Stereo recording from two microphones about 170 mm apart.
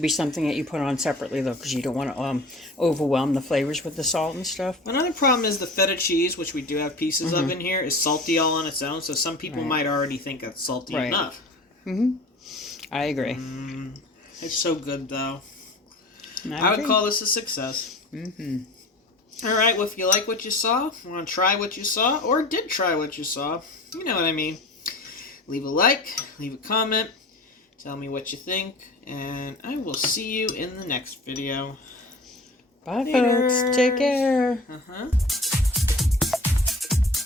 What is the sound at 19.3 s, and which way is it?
Speech, 50° left (ahead or behind).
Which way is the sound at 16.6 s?
55° left (ahead or behind).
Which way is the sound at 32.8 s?
Centre (ahead or behind).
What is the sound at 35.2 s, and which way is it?
Music, centre (ahead or behind).